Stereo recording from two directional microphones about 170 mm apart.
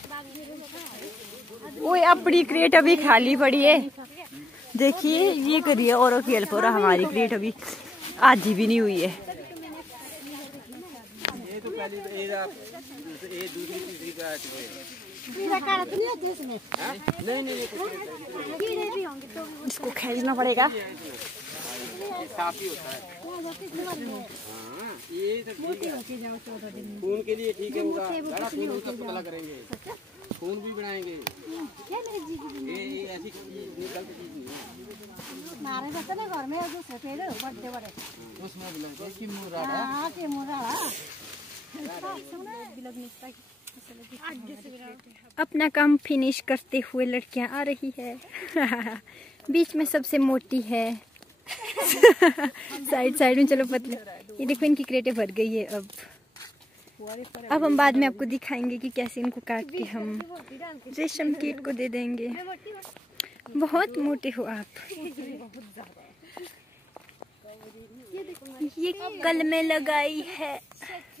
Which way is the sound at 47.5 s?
10° left (ahead or behind).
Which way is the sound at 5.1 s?
30° left (ahead or behind).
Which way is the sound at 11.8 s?
15° right (ahead or behind).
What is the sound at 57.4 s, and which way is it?
Speech, 5° right (ahead or behind).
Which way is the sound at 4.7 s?
15° left (ahead or behind).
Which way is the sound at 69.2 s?
5° right (ahead or behind).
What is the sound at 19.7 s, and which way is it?
Speech, 5° right (ahead or behind).